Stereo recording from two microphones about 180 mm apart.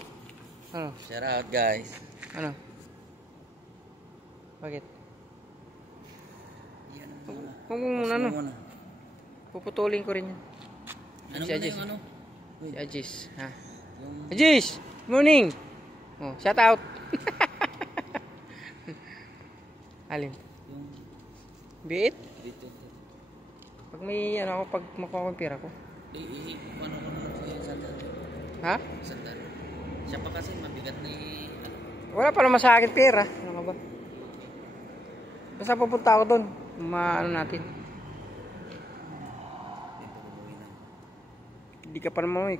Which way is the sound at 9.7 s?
Centre (ahead or behind).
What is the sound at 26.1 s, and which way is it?
Speech, 85° right.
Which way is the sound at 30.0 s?
75° right (ahead or behind).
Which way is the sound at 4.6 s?
10° right (ahead or behind).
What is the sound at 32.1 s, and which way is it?
Speech, 5° left (ahead or behind).